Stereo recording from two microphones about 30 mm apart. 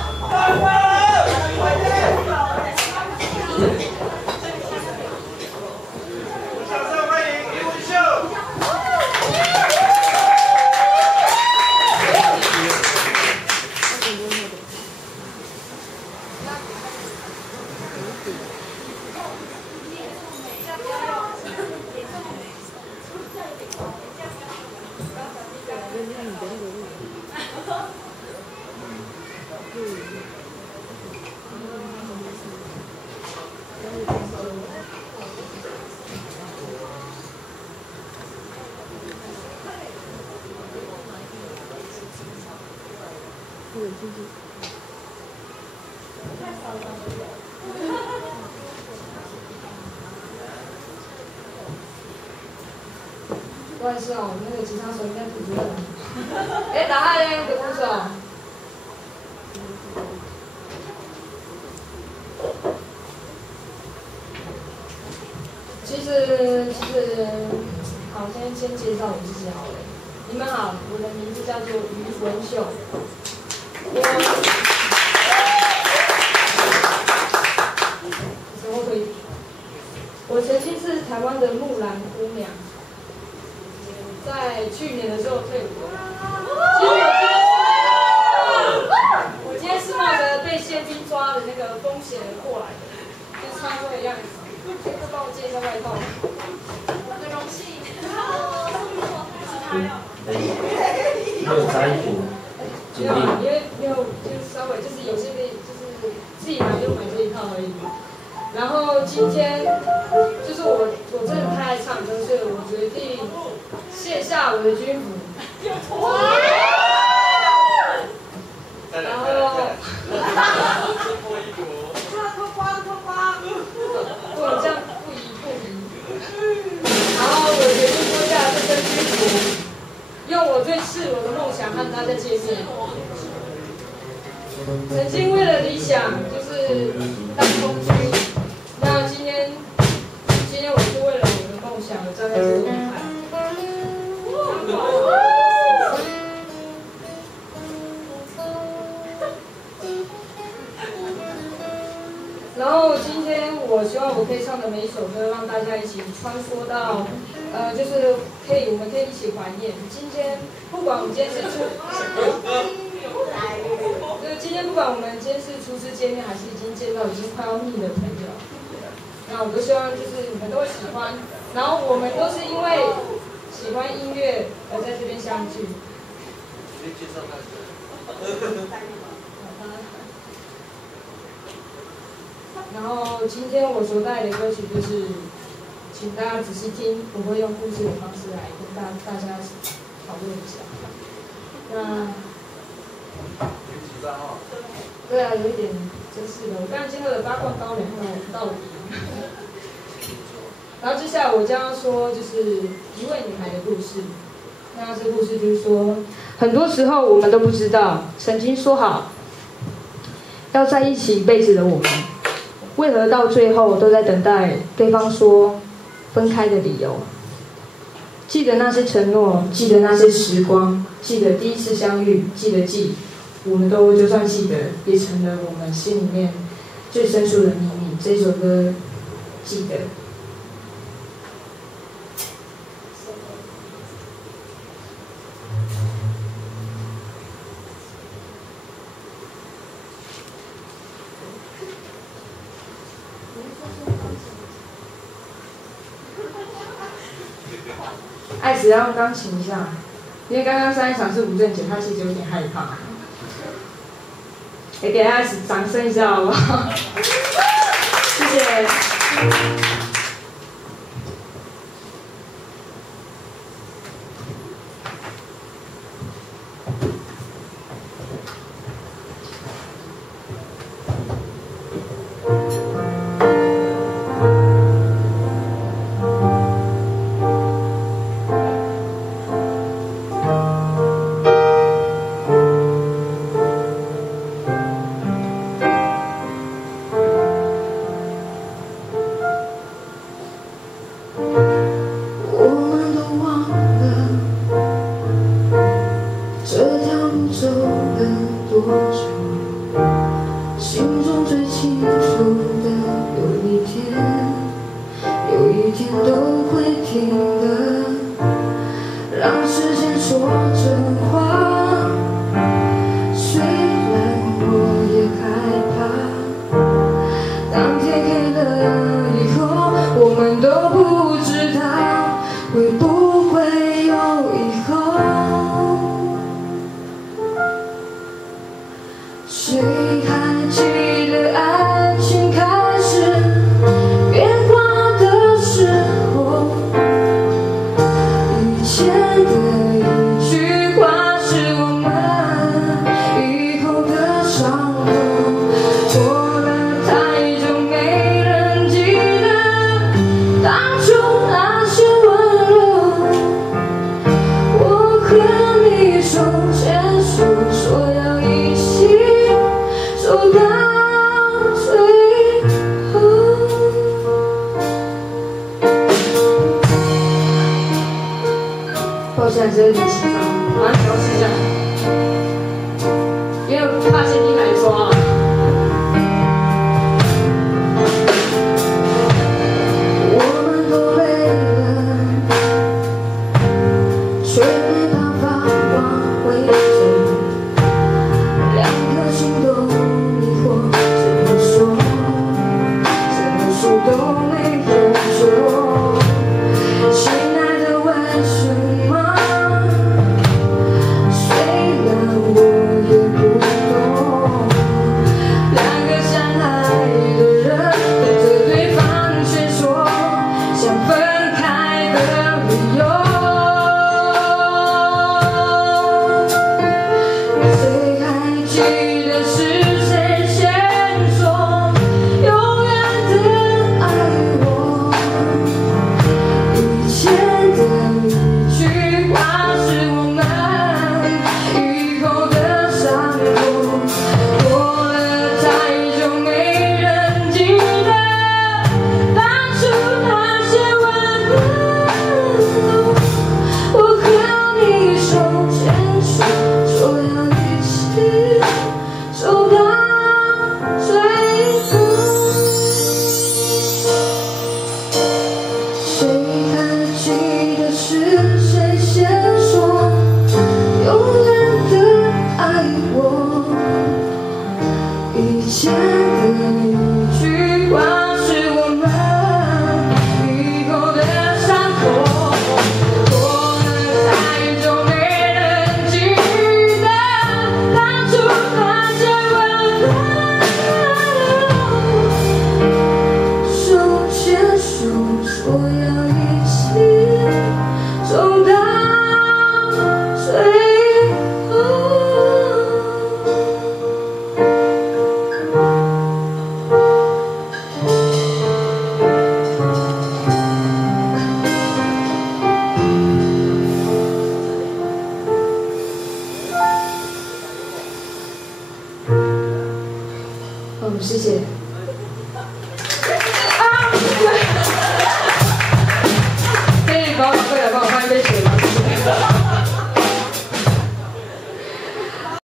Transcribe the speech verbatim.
不好意思哦，我们那个吉他手应该肚子饿。哎，打开嘞，给鼓手。其实，其实，好，先先介绍我自己好了。你们好，我的名字叫做于文秀。我，什么可以？我曾经是台湾的木兰姑娘。在去年的时候退伍了，其实我今天是冒着被宪兵抓的那个风险过来的，就是穿这个样子。可以帮我借一下外套吗？我的荣幸。没有杂衣服，没有，因为没有，就是稍微就是有些可以就是自己买就买这一套而已。然后今天就是我我真的太爱唱歌，所以我决定卸下我的军服。然后，脱衣服，脱光脱光，不能这样不宜不宜。然后我决定脱下这身军服，用我最赤裸的梦想和大家见面。曾经为了理想就是当空军。那今天，今天我是为了我的梦想而站在这个舞台。然后今天我希望我可以唱的每一首歌，让大家一起穿梭到，呃，就是可以，我们可以一起怀念。今天不管我们今天是出，就是今天不管我们今天是初次见面，还是已经见到已经快要腻的朋友。那我都希望就是你们都会喜欢，然后我们都是因为喜欢音乐而在这边相聚。可以介绍他。然后今天我所带的歌曲就是，请大家仔细听，我会用故事的方式来跟大大家讨论一下。那。紧张哦。对啊，有一点真是的。我刚刚经过了八卦高粱到到底。然后接下来我将要说就是一位女孩的故事。那这故事就是说，很多时候我们都不知道，曾经说好要在一起一辈子的我们，为何到最后都在等待对方说分开的理由？记得那些承诺，记得那些时光，记得第一次相遇，记得记，我们都就算记得，也成了我们心里面最深处的秘密。这首歌记得。爱只要用钢琴一下，因为刚刚上一场是吴正杰，他其实有点害怕。也给爱子掌声一下好不好？谢谢。 抱歉，还是有点紧张，马上调试一下，因为我发现你还抓了。我们都累了，却没办法往回走，两颗心都迷惑，怎么说，怎么说都没有说。亲爱的，为什么？ 以前的一句话是我们以后的伤口，过了太久没人记得当初那些温柔，手牵手说要一起走到最后。 哦，谢谢。啊！可以帮我过来帮我换一杯水吗？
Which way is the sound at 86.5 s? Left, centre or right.
Right.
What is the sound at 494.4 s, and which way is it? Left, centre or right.
Music, centre.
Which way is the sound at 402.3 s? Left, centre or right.
Centre.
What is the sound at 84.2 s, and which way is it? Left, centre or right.
Speech, centre.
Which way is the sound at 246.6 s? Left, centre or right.
Centre.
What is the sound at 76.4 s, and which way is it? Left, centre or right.
Clapping, centre.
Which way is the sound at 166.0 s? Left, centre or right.
Centre.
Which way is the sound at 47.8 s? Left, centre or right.
Centre.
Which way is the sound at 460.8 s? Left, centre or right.
Centre.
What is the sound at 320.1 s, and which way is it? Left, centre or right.
Music, centre.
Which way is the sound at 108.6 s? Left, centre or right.
Centre.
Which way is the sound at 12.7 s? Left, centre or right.
Centre.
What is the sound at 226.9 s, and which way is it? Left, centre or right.
Speech, centre.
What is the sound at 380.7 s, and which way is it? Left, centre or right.
Music, centre.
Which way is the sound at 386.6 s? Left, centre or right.
Centre.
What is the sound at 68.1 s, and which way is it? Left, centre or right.
Speech, centre.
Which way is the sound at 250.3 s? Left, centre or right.
Centre.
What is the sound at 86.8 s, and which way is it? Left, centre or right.
Emergency vehicle, centre.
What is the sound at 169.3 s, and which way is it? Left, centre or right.
A man's voice, centre.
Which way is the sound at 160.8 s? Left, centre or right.
Centre.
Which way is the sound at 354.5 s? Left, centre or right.
Centre.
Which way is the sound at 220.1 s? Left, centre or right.
Centre.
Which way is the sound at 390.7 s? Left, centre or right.
Centre.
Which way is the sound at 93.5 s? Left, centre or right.
Centre.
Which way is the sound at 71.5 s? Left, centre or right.
Centre.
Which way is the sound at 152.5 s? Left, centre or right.
Centre.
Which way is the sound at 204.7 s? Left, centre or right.
Centre.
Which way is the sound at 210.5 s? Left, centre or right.
Centre.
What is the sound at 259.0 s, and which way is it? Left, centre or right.
Music, centre.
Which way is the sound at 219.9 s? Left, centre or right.
Centre.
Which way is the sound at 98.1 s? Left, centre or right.
Centre.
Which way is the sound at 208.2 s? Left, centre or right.
Centre.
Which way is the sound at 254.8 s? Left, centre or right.
Centre.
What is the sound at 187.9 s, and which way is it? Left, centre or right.
A man's voice, centre.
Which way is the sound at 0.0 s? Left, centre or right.
Centre.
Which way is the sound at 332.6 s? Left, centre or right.
Centre.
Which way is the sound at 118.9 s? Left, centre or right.
Centre.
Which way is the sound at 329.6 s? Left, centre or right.
Centre.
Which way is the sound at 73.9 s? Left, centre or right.
Centre.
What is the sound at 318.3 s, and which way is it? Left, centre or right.
Music, centre.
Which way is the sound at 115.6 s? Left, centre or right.
Centre.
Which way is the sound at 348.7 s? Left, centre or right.
Centre.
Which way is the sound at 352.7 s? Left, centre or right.
Centre.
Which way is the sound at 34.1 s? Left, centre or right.
Centre.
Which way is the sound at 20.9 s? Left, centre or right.
Centre.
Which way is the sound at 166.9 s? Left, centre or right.
Centre.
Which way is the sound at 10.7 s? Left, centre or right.
Centre.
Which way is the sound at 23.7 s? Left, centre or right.
Centre.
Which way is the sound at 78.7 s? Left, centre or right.
Centre.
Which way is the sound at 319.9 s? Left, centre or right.
Centre.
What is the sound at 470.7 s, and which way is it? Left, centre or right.
Music, centre.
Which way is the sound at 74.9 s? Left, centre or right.
Centre.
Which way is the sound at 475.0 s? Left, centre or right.
Centre.